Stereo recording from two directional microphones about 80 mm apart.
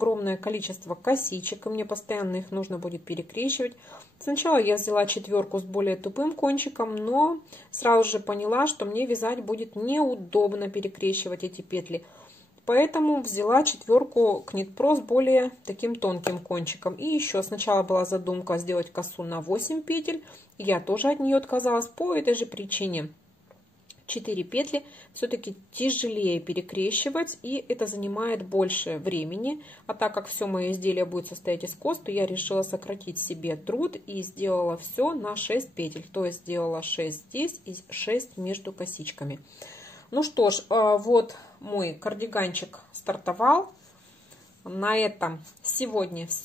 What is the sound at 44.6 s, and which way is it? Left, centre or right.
A woman's voice, centre.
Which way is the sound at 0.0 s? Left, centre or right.
Left.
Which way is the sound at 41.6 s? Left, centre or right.
Left.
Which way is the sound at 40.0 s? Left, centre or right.
Left.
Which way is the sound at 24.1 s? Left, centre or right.
Centre.